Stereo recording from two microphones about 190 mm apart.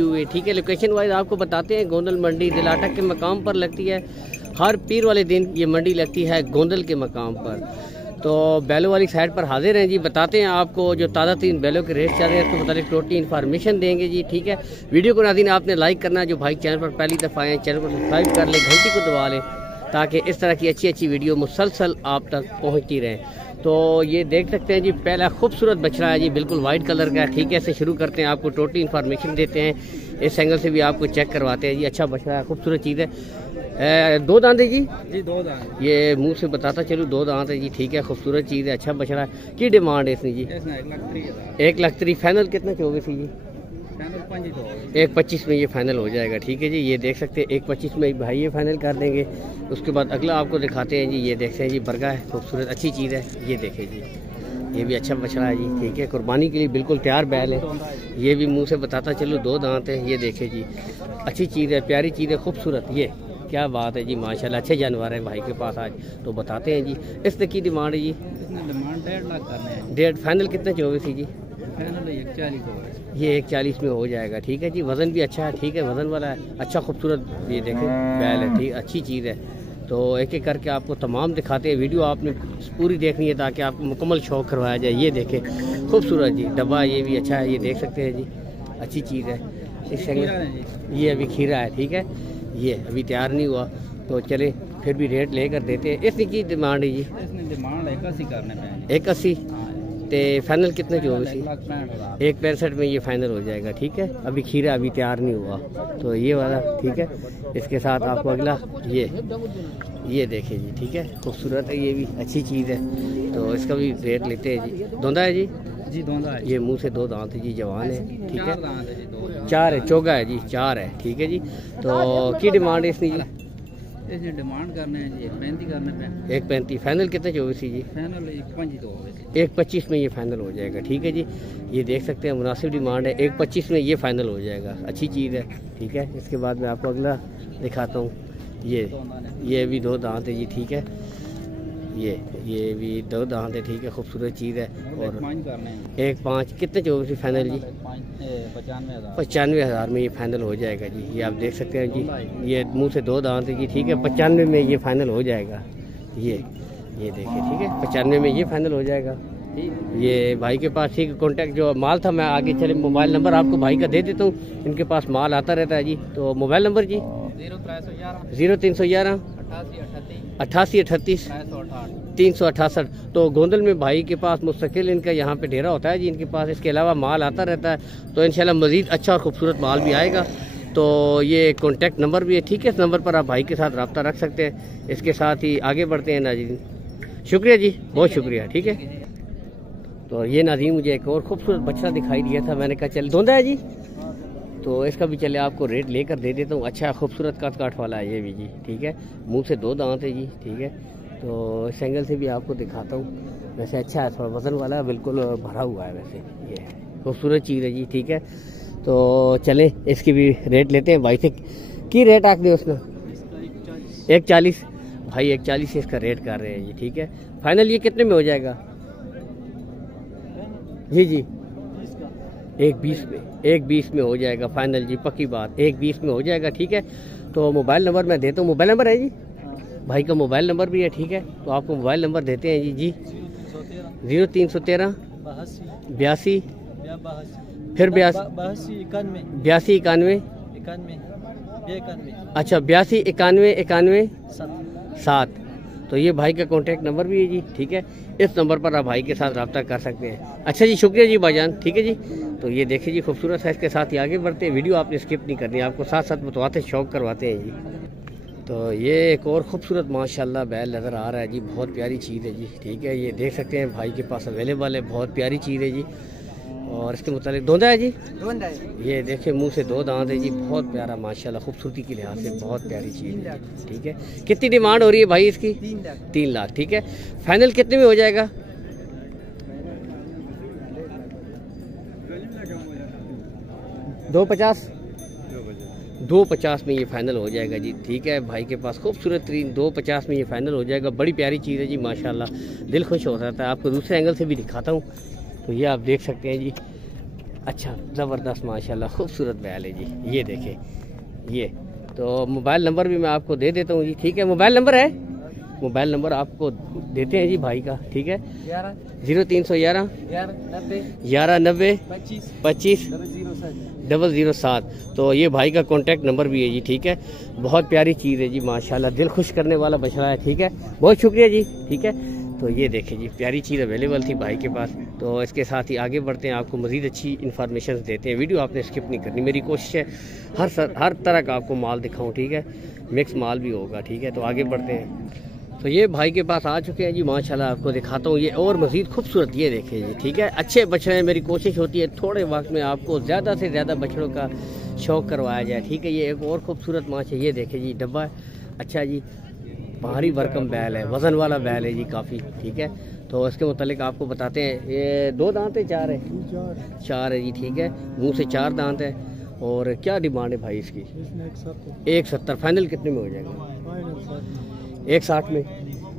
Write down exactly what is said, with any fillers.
हुए, ठीक है। लोकेशन वाइज आपको बताते हैं, गोंदल मंडी दिलाटक के मकाम पर लगती है। हर पीर वाले दिन ये मंडी लगती है गोंदल के मकाम पर। तो बैलों वाली साइड पर हाजिर हैं जी, बताते हैं आपको जो ताज़ा तीन बैलों के रेट चल रहे हैं उसके मुताबिक टोटली इन्फॉर्मेशन देंगे जी, ठीक है। वीडियो को नाज़रीन आपने लाइक करना, जो भाई चैनल पर पहली दफ़ा आए चैनल को सब्सक्राइब कर ले, घंटी को दबा लें ताकि इस तरह की अच्छी अच्छी वीडियो मुसलसल आप तक पहुँचती रहें। तो ये देख सकते हैं जी, पहला खूबसूरत बछड़ा है जी, बिल्कुल वाइट कलर का, ठीक है। इससे शुरू करते हैं, आपको टोटली इन्फॉर्मेशन देते हैं, इस एंगल से भी आपको चेक करवाते हैं जी। अच्छा बछड़ा है, खूबसूरत चीज़ है। ए, दो दांत है जी जी दो दांत, ये मुंह से बताता चलूँ, दो दांत है जी, ठीक है। खूबसूरत चीज़ है, अच्छा बछड़ा है। की डिमांड है इसने जी? एक लाख त्री। फाइनल कितना चौबीस जी? एक पच्चीस में ये फाइनल हो जाएगा, ठीक है जी। ये देख सकते हैं एक पच्चीस में भाई ये फाइनल कर देंगे। उसके बाद अगला आपको दिखाते हैं जी, ये देखते हैं जी, बरगा है, खूबसूरत अच्छी चीज़ है। ये देखें जी, ये भी अच्छा बछड़ा है जी, ठीक है। कुर्बानी के लिए बिल्कुल तैयार बैल है। ये भी मुंह से बताता चलो, दो दांत है। ये देखें जी, अच्छी चीज़ है, प्यारी चीज़ है, खूबसूरत। ये क्या बात है जी, माशाल्लाह अच्छे जानवर है भाई के पास आज। तो बताते हैं जी, इसने की डिमांड है जी? डिमांड डेढ़ लाख करने हैं। डेढ़ फाइनल कितना चौबीस जी? एक चालीस ये एक चालीस में हो जाएगा, ठीक है जी। वज़न भी अच्छा है, ठीक है, वज़न वाला है, अच्छा खूबसूरत ये देखें बैल है, ठीक, अच्छी चीज़ है। तो एक एक करके आपको तमाम दिखाते हैं। वीडियो आपने पूरी देखनी है ताकि आपको मुकम्मल शौक करवाया जाए। ये देखें खूबसूरत जी डब्बा, ये भी अच्छा है, ये देख सकते हैं जी, अच्छी चीज़ है। इस ये अभी खीरा है, ठीक है, ये अभी तैयार नहीं हुआ। तो चले फिर भी रेट लेकर देते हैं। इसकी की डिमांड है जी? डिमांड एक अस्सी करने में। एक अस्सी तो फाइनल कितने जो होगी? एक पैंसठ में ये फाइनल हो जाएगा, ठीक है। अभी खीरा अभी तैयार नहीं हुआ, तो ये वाला, ठीक है। इसके साथ आपको अगला ये ये देखें जी, ठीक है, खूबसूरत है, ये भी अच्छी चीज़ है। तो इसका भी रेट लेते हैं जी। धोंदा है जी? जी धोंदा है। ये मुंह से दो दांत है जी, जवान है, ठीक है। चार है, चौगा है जी, चार है, ठीक है जी। तो की डिमांड है इसकी जी? इसने डिमांड करने हैं जी, एक पैंतीस करने पे। एक पैंतीस फाइनल कितने चौबीस जी? फाइनल एक पच्चीस एक पच्चीस में ये फाइनल हो जाएगा, ठीक है जी। ये देख सकते हैं मुनासिब डिमांड है, एक पच्चीस में ये फाइनल हो जाएगा, अच्छी चीज़ है, ठीक है। इसके बाद मैं आपको अगला दिखाता हूँ। ये ये भी दो दांत है जी, ठीक है। ये ये भी दो दांत है, ठीक है, खूबसूरत चीज़ है। और एक पाँच कितने चौबीस फाइनल जी? पचानवे हज़ार में ये फाइनल हो जाएगा जी। ये आप देख सकते हैं जी, ये मुंह से दो दांत है जी, ठीक है। पचानवे में ये फाइनल हो जाएगा। ये ये देखिए, ठीक है, पचानवे में ये फाइनल हो जाएगा। ये भाई के पास, ठीक है, कॉन्टैक्ट जो माल था, मैं आगे चले मोबाइल नंबर आपको भाई का दे देता हूँ, इनके पास माल आता रहता है जी। तो मोबाइल नंबर जी? जीरो तीन सौ ग्यारह अट्ठासी अठतीस तीन सौ अठासठ। तो गोंदल में भाई के पास मुस्तकिल इनका यहाँ पे डेरा होता है जी, इनके पास इसके अलावा माल आता रहता है। तो इंशाल्लाह मज़ीद अच्छा और खूबसूरत माल भी आएगा। तो ये कॉन्टैक्ट नंबर भी है, ठीक है, इस नंबर पर आप भाई के साथ रब्ता रख सकते हैं। इसके साथ ही आगे बढ़ते हैं नाज़रीन। शुक्रिया जी, बहुत शुक्रिया, ठीक है। तो ये नाज़रीन मुझे एक और खूबसूरत बछड़ा दिखाई दिया था, मैंने कहा चल धोंदा है जी, तो इसका भी चले आपको रेट लेकर दे देता हूँ। अच्छा खूबसूरत काट काट वाला है ये भी जी, ठीक है, मुंह से दो दांत है जी, ठीक है। तो इस एंगल से भी आपको दिखाता हूँ। वैसे अच्छा है, थोड़ा वजन वाला, बिल्कुल भरा हुआ है, वैसे ये है खूबसूरत चीज़ है जी, ठीक है। तो चले इसकी भी रेट लेते हैं भाई से। की रेट आख दे उसने एक चालीस भाई, एक चालीस से इसका रेट कर रहे हैं जी, ठीक है। फाइनल ये कितने में हो जाएगा जी? जी एक बीस में, एक बीस में हो जाएगा फाइनल जी, पक्की बात, एक बीस में हो जाएगा, ठीक है। तो मोबाइल नंबर मैं देता हूँ, मोबाइल नंबर है जी भाई का, मोबाइल नंबर भी है, ठीक है। तो आपको मोबाइल नंबर देते हैं जी जी जीरो तीन सौ तेरह बयासी फिर बयासी इक्यानवे बयासी इक्यानवे इक्यानवे अच्छा बयासी इक्यानवे इक्यानवे सात। तो ये भाई का कॉन्टैक्ट नंबर भी है जी, ठीक है। इस नंबर पर आप भाई के साथ रब्ता कर सकते हैं। अच्छा जी, शुक्रिया जी भाईजान, ठीक है जी। तो ये देखिए जी खूबसूरत साइज़ के साथ ही आगे बढ़ते हैं, वीडियो आपने स्किप नहीं करनी, आपको साथ साथ बताते शौक करवाते हैं जी। तो ये एक और ख़ूबसूरत माशाल्लाह बैल नज़र आ रहा है जी, बहुत प्यारी चीज़ है जी, ठीक है। ये देख सकते हैं भाई के पास अवेलेबल है, बहुत प्यारी चीज़ है जी। और इसके मुताबिक धोंदा है जी, धोंदा है। ये देखे मुंह से दो दांत है जी, बहुत प्यारा माशाल्लाह, खूबसूरती के लिहाज से बहुत प्यारी चीज़ है, ठीक है। कितनी डिमांड हो रही है भाई इसकी? तीन लाख तीन लाख ठीक है। फाइनल कितने में हो जाएगा? दो पचास दो पचास में ये फाइनल हो जाएगा जी, ठीक है। भाई के पास खूबसूरत तरीन दो पचास में ये फाइनल हो जाएगा। बड़ी प्यारी चीज़ है जी माशाल्लाह, दिल खुश हो जाता है। आपको दूसरे एंगल से भी दिखाता हूँ, तो ये आप देख सकते हैं जी। अच्छा ज़बरदस्त माशाल्लाह खूबसूरत बैल है जी, ये देखें ये। तो मोबाइल नंबर भी मैं आपको दे देता हूँ जी, ठीक है। मोबाइल नंबर है, मोबाइल नंबर आपको देते हैं जी भाई का, ठीक है। जीरो तीन सौ ग्यारह ग्यारह नब्बे पच्चीस डबल ज़ीरो सात। तो ये भाई का कॉन्टैक्ट नंबर भी है जी, ठीक है। बहुत प्यारी चीज़ है जी माशाल्लाह, दिल खुश करने वाला बछड़ा है, ठीक है। बहुत शुक्रिया जी, ठीक है। तो ये देखें जी प्यारी चीज़ अवेलेबल थी भाई के पास। तो इसके साथ ही आगे बढ़ते हैं, आपको मज़ीद अच्छी इन्फॉर्मेशन देते हैं। वीडियो आपने स्किप नहीं करनी, मेरी कोशिश है हर सर हर तरह का आपको माल दिखाऊं, ठीक है। मिक्स माल भी होगा, ठीक है। तो आगे बढ़ते हैं। तो ये भाई के पास आ चुके हैं जी माशाल्लाह, आपको दिखाता हूँ ये और मज़ीद खूबसूरत, ये देखें जी, ठीक है। अच्छे बछड़े, मेरी कोशिश होती है थोड़े वक्त में आपको ज़्यादा से ज़्यादा बछड़ों का शौक़ करवाया जाए, ठीक है। ये एक और खूबसूरत माछ है, ये देखें जी डब्बा है। अच्छा जी, भारी भरकम बैल है, वज़न वाला बैल है जी काफ़ी, ठीक है। तो इसके मुतालिक आपको बताते हैं, ये दो दांत है चार है चार चार है जी, ठीक है। मुंह से चार दांत है। और क्या डिमांड है भाई इसकी? एक सत्तर। फाइनल कितने में हो जाएगा? एक साठ में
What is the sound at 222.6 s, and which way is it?
Speech, 10° left (ahead or behind).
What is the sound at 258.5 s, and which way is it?
Speech, 5° right (ahead or behind).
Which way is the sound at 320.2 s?
15° left (ahead or behind).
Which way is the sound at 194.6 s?
10° left (ahead or behind).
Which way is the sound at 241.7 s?
Centre (ahead or behind).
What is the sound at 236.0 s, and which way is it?
Speech, 5° right (ahead or behind).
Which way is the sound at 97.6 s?
55° left (ahead or behind).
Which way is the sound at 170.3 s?
Centre (ahead or behind).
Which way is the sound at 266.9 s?
5° right (ahead or behind).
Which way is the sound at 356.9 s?
5° left (ahead or behind).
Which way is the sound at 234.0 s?
Centre (ahead or behind).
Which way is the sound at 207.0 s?
10° left (ahead or behind).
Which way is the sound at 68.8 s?
50° right (ahead or behind).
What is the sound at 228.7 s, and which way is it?
Speech, 15° left (ahead or behind).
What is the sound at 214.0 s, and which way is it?
Speech, 5° left (ahead or behind).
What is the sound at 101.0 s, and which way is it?
Speech, 60° left (ahead or behind).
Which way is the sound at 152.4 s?
Centre (ahead or behind).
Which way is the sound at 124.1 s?
50° left (ahead or behind).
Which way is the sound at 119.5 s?
10° left (ahead or behind).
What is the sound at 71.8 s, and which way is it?
Speech, 50° right (ahead or behind).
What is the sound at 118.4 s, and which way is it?
Speech, 60° left (ahead or behind).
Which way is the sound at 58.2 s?
Centre (ahead or behind).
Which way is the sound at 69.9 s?
Centre (ahead or behind).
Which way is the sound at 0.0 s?
Centre (ahead or behind).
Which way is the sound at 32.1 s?
15° right (ahead or behind).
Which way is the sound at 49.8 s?
Centre (ahead or behind).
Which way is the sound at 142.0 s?
Centre (ahead or behind).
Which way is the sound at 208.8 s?
25° left (ahead or behind).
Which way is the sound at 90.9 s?
Centre (ahead or behind).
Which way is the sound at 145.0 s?
40° left (ahead or behind).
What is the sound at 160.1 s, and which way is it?
Speech, centre (ahead or behind).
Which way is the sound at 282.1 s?
60° right (ahead or behind).